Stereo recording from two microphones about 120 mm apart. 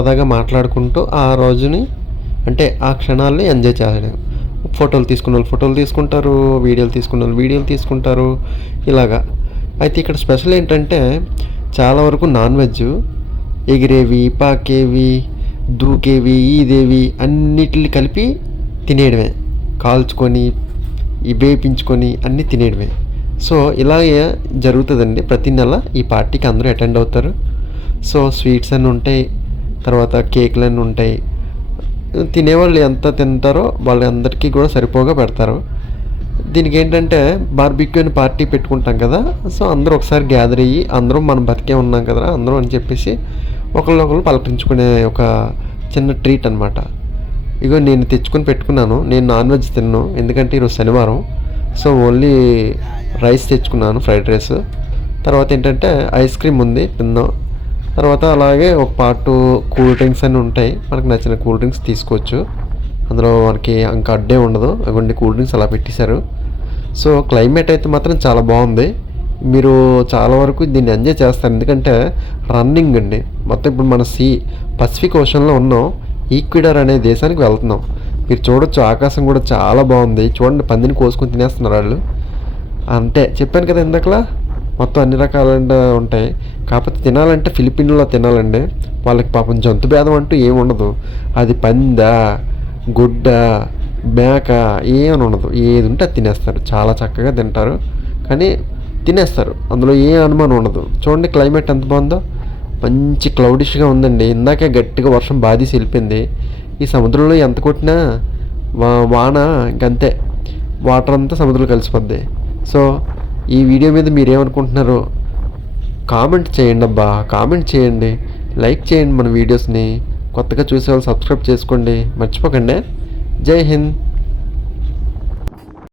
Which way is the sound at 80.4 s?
35° left (ahead or behind).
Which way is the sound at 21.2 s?
70° left (ahead or behind).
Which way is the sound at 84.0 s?
50° left (ahead or behind).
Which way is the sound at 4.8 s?
65° left (ahead or behind).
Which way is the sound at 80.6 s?
45° left (ahead or behind).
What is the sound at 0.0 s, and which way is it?
Speech, 70° left (ahead or behind).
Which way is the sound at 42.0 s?
55° left (ahead or behind).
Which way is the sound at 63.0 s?
45° left (ahead or behind).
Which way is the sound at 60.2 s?
50° left (ahead or behind).